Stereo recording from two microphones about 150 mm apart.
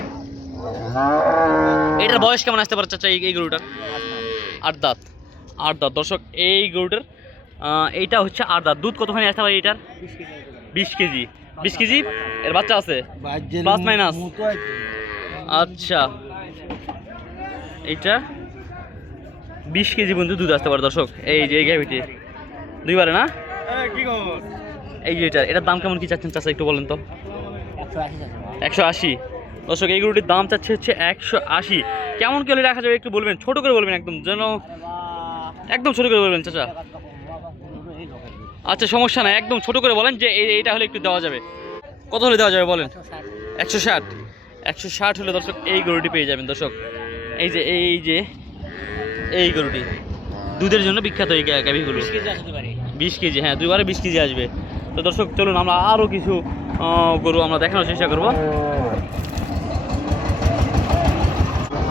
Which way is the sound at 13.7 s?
15° right (ahead or behind).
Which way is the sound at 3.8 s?
60° right (ahead or behind).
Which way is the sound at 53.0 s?
10° right (ahead or behind).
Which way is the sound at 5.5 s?
15° right (ahead or behind).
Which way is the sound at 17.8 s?
10° right (ahead or behind).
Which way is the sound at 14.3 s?
25° right (ahead or behind).